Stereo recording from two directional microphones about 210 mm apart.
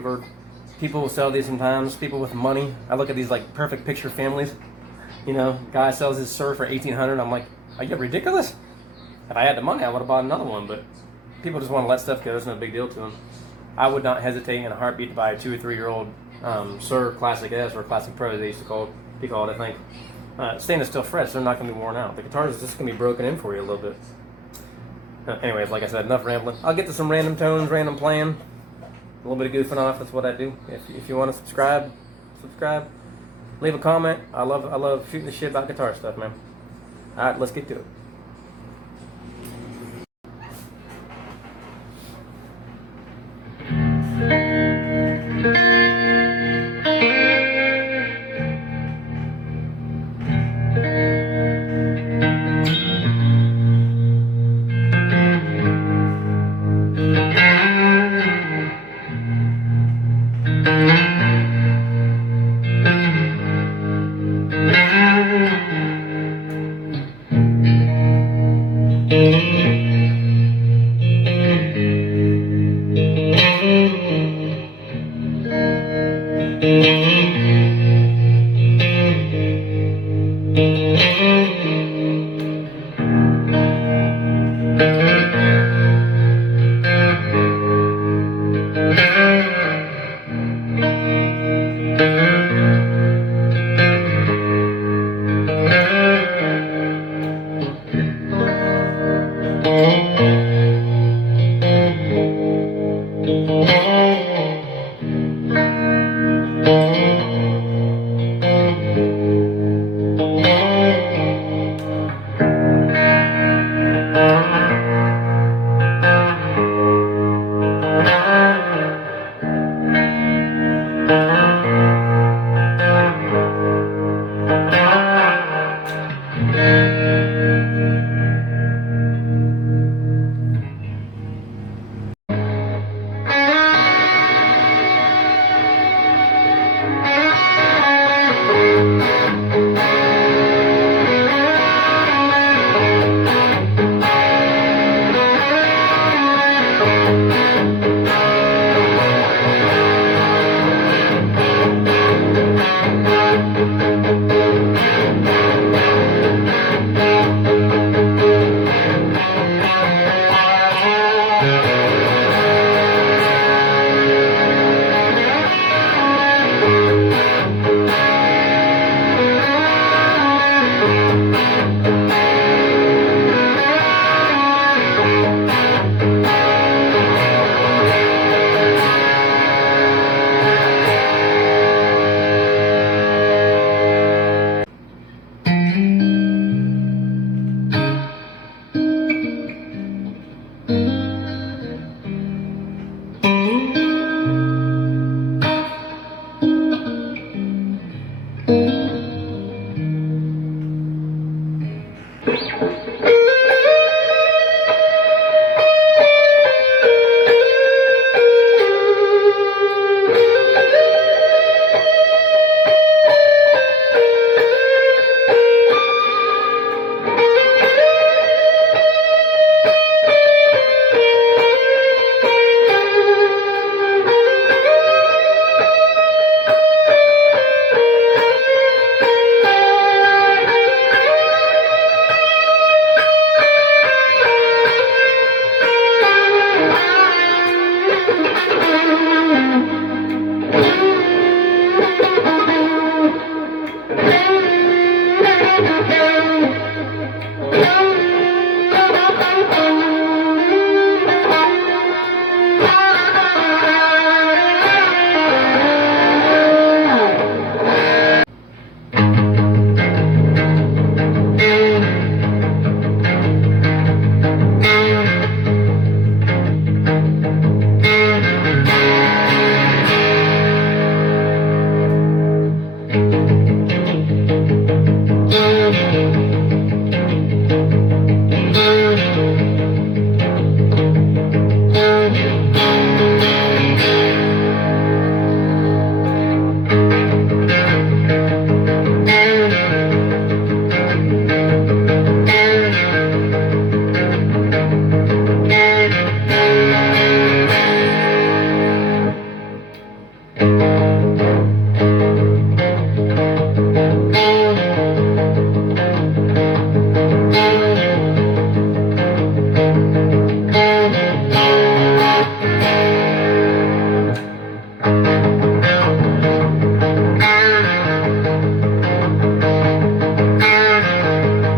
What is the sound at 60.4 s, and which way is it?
Music, 55° left (ahead or behind).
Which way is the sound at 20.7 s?
15° right (ahead or behind).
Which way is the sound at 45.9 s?
55° left (ahead or behind).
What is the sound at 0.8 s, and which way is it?
Speech, 10° right (ahead or behind).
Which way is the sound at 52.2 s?
55° left (ahead or behind).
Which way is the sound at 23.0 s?
15° right (ahead or behind).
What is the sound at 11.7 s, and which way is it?
Speech, 15° right (ahead or behind).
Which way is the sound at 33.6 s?
10° right (ahead or behind).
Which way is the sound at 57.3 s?
55° left (ahead or behind).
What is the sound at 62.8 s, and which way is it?
Music, 55° left (ahead or behind).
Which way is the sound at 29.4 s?
10° right (ahead or behind).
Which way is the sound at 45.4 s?
55° left (ahead or behind).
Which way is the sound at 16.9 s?
15° right (ahead or behind).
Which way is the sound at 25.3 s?
15° right (ahead or behind).